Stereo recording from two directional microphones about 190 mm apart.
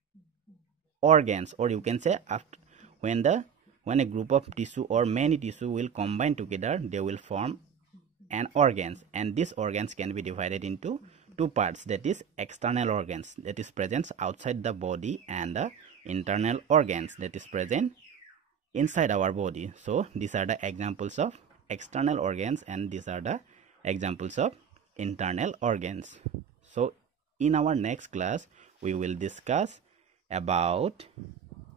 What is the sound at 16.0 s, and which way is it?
Speech, 35° right (ahead or behind).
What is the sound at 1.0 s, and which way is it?
Speech, 40° right (ahead or behind).